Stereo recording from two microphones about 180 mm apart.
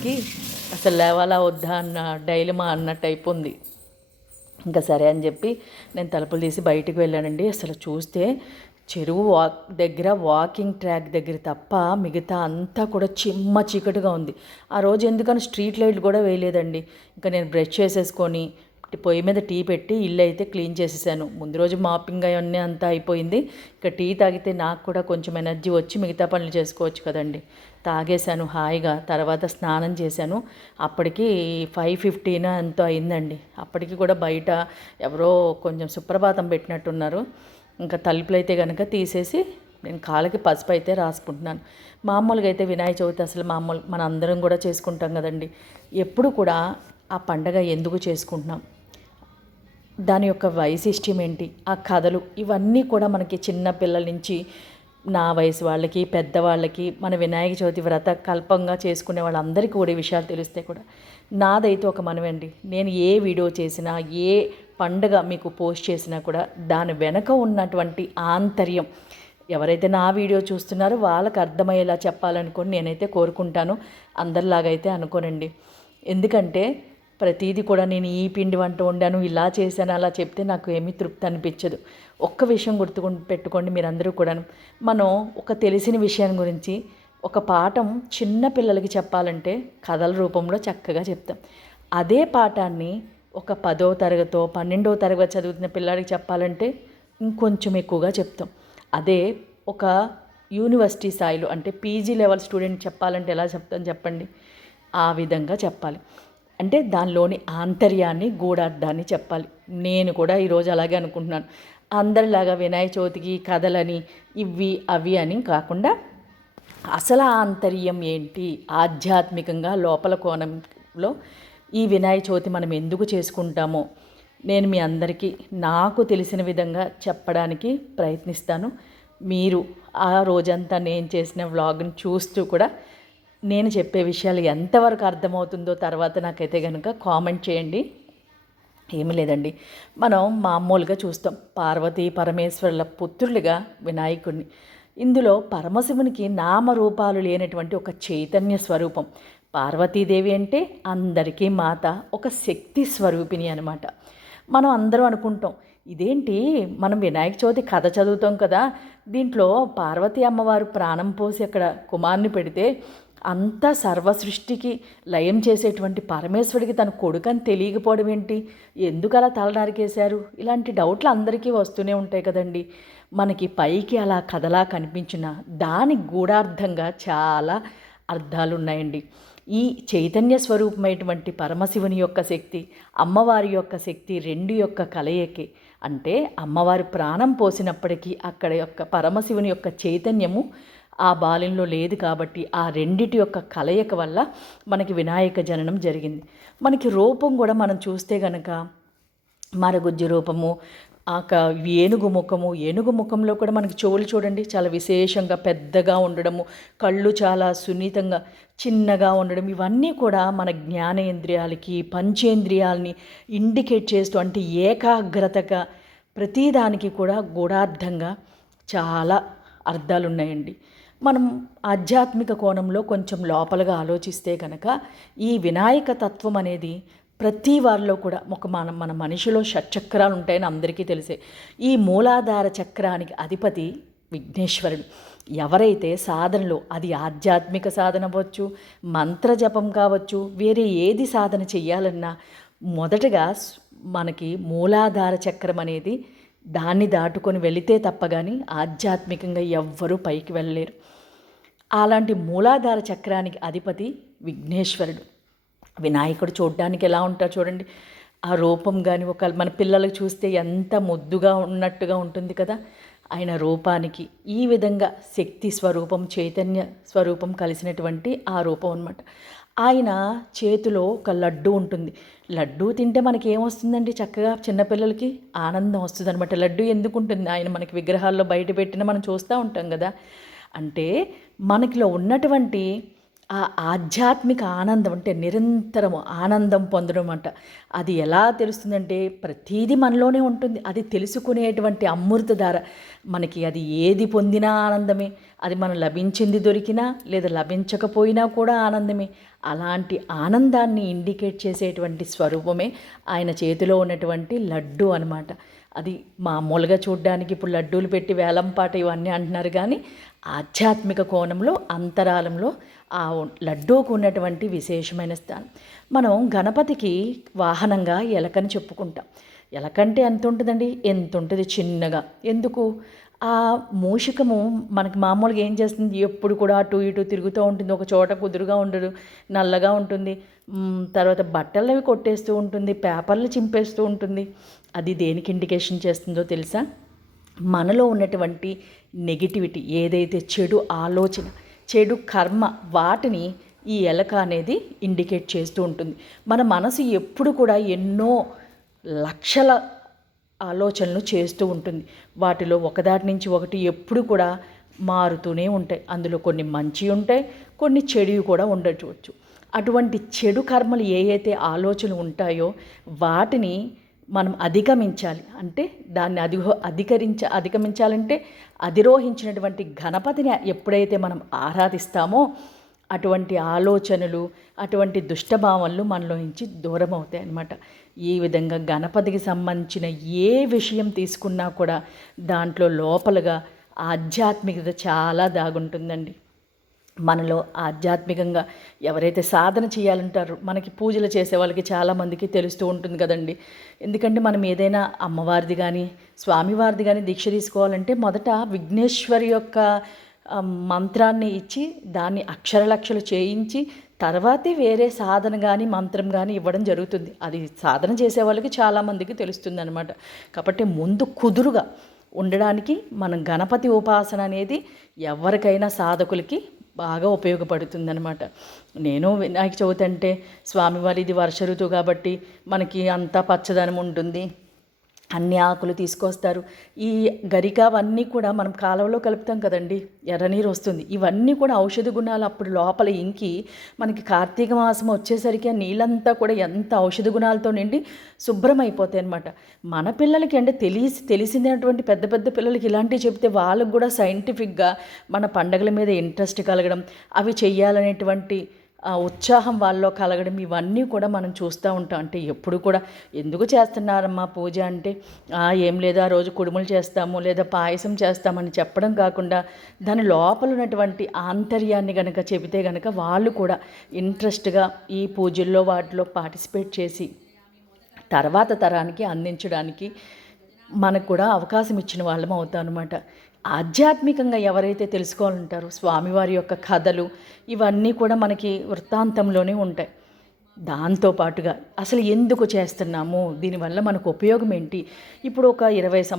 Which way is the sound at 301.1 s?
35° left (ahead or behind).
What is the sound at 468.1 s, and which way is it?
A woman's voice, 5° left (ahead or behind).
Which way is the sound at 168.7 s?
5° left (ahead or behind).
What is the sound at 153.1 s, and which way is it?
Speech, 40° left (ahead or behind).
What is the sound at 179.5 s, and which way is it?
A woman's voice, 5° left (ahead or behind).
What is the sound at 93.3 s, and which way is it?
A woman's voice, centre (ahead or behind).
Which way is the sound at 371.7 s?
5° left (ahead or behind).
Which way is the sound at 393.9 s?
Centre (ahead or behind).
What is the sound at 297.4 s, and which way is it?
Speech, 5° left (ahead or behind).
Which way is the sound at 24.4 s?
Centre (ahead or behind).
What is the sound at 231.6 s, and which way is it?
A woman's voice, centre (ahead or behind).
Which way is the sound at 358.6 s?
5° left (ahead or behind).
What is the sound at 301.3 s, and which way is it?
A woman's voice, 5° left (ahead or behind).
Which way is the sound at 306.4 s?
Centre (ahead or behind).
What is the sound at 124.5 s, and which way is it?
A woman's voice, centre (ahead or behind).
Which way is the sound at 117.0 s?
15° right (ahead or behind).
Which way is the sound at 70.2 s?
30° left (ahead or behind).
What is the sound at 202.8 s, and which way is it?
Speech, 20° left (ahead or behind).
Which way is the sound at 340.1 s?
Centre (ahead or behind).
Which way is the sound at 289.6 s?
Centre (ahead or behind).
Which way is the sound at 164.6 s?
35° left (ahead or behind).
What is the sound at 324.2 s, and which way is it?
Speech, 20° left (ahead or behind).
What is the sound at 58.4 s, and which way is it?
Speech, 30° left (ahead or behind).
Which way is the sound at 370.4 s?
Centre (ahead or behind).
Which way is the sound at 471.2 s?
5° left (ahead or behind).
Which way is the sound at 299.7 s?
35° left (ahead or behind).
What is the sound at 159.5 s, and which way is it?
A woman's voice, 5° left (ahead or behind).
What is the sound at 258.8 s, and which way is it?
Speech, centre (ahead or behind).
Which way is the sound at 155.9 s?
40° left (ahead or behind).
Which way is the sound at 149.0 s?
5° left (ahead or behind).